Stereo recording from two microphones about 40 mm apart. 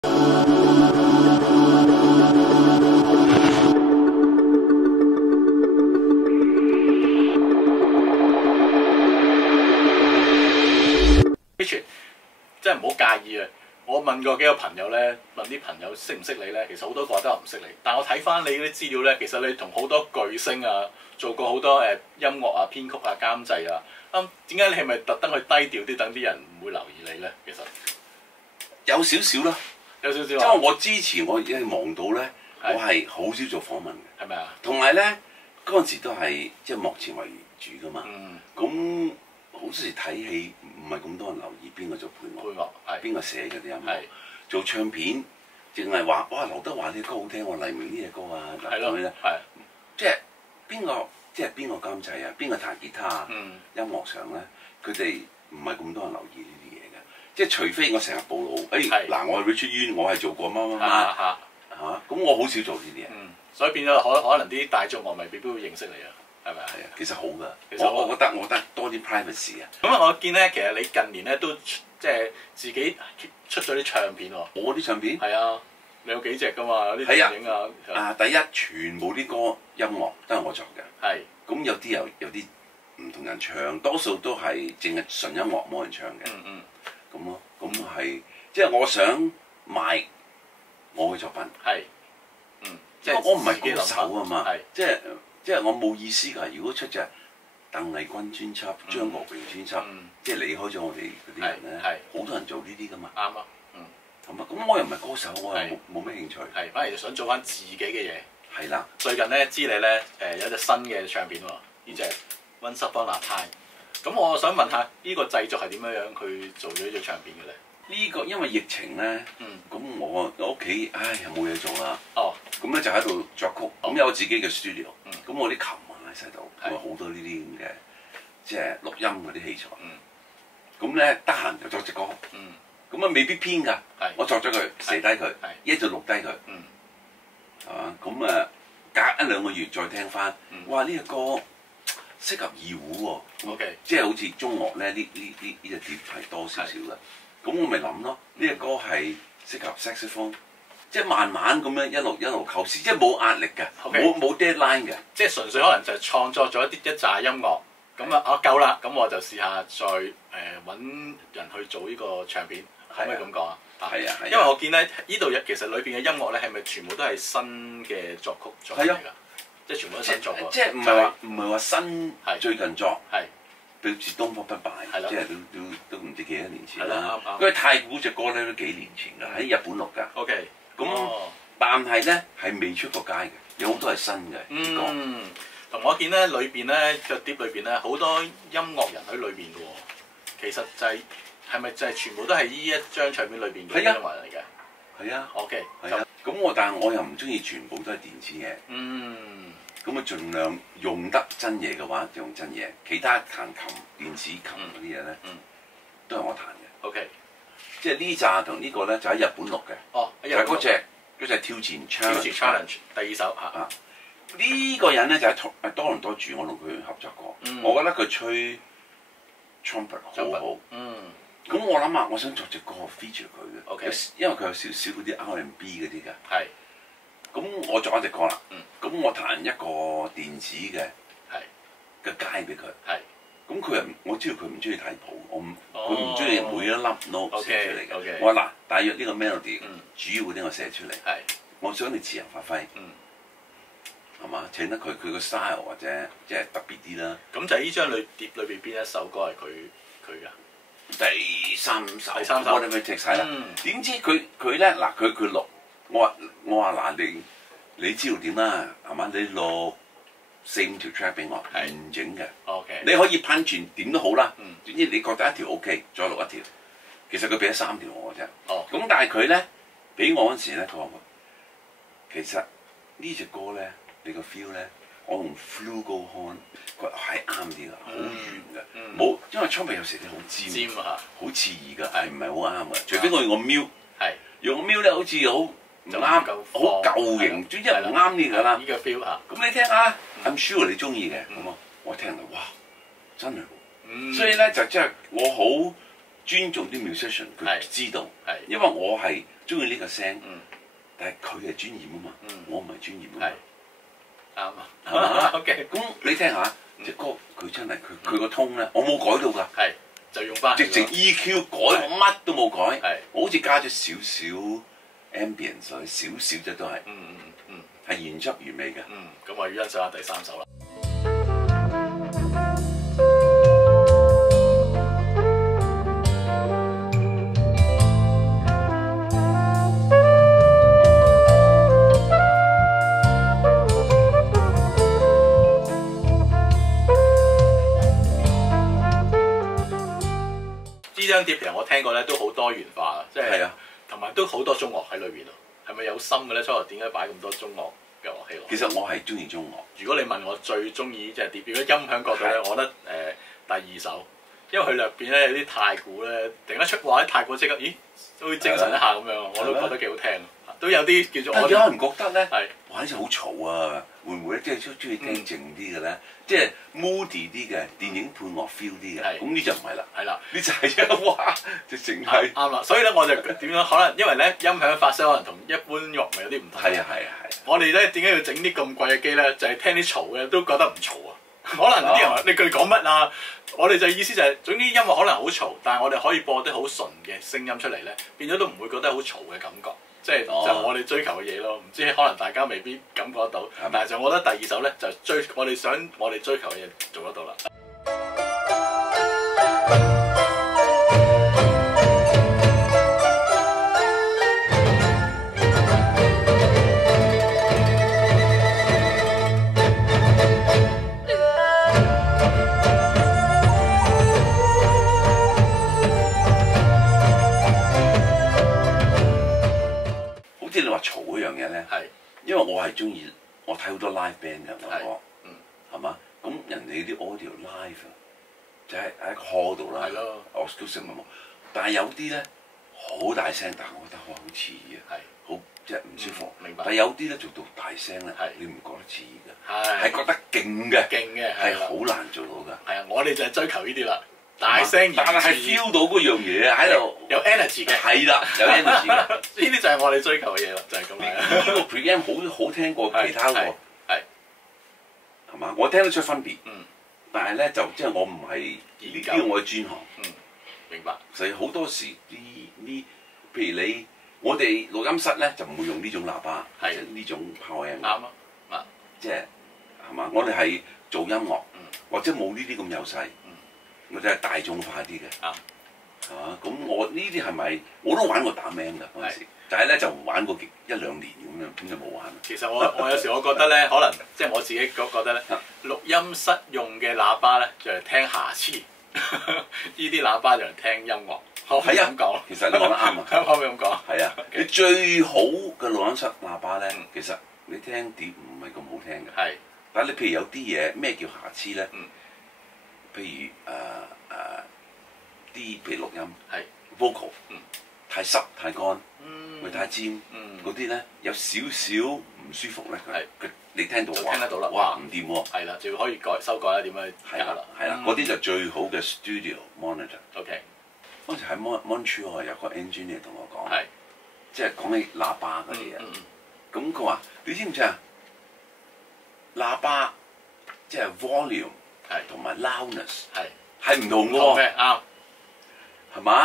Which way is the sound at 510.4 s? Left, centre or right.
Centre.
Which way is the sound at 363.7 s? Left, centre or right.
Centre.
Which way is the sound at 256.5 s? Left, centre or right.
Centre.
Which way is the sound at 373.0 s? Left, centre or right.
Centre.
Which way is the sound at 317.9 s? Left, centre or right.
Centre.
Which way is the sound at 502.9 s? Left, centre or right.
Centre.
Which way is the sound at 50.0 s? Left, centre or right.
Left.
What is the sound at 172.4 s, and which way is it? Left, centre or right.
Speech, centre.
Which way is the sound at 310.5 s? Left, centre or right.
Centre.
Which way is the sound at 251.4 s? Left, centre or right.
Centre.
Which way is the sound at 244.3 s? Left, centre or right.
Centre.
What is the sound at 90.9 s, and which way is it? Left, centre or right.
Speech, centre.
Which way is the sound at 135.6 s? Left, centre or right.
Centre.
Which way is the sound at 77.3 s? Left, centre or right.
Centre.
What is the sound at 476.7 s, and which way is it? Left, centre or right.
Speech, centre.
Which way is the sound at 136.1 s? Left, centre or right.
Centre.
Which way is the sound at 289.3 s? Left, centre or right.
Centre.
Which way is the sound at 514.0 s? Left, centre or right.
Centre.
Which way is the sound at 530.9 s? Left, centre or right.
Centre.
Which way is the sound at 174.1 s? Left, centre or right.
Centre.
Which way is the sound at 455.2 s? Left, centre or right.
Centre.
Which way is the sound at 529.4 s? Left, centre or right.
Centre.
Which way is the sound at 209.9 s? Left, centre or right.
Centre.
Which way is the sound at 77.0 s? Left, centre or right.
Centre.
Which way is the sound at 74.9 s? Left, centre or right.
Centre.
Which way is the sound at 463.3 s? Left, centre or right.
Centre.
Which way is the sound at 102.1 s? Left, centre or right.
Left.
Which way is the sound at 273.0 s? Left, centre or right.
Centre.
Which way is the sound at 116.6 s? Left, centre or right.
Centre.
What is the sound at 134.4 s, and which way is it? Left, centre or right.
Speech, centre.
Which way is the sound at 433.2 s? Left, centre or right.
Centre.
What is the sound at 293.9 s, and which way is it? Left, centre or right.
Speech, centre.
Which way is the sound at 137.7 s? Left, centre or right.
Centre.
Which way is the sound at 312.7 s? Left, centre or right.
Centre.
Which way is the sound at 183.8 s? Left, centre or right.
Centre.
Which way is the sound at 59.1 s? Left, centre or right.
Centre.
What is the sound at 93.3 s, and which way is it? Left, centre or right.
A man's voice, centre.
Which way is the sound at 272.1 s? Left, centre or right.
Centre.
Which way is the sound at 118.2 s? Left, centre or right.
Centre.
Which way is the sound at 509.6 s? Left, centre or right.
Centre.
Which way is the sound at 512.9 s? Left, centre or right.
Centre.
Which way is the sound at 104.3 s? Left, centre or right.
Centre.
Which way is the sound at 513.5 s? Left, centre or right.
Centre.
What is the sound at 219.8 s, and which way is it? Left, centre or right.
Speech, centre.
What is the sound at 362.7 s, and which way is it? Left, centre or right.
Speech, centre.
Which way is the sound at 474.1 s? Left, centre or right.
Centre.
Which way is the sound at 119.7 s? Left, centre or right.
Centre.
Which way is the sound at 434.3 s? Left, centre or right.
Left.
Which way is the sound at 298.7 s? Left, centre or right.
Centre.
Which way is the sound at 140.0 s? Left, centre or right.
Centre.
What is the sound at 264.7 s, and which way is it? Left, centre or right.
A man's voice, left.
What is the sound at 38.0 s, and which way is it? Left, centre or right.
A man's voice, centre.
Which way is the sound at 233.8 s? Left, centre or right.
Centre.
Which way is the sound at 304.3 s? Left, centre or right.
Centre.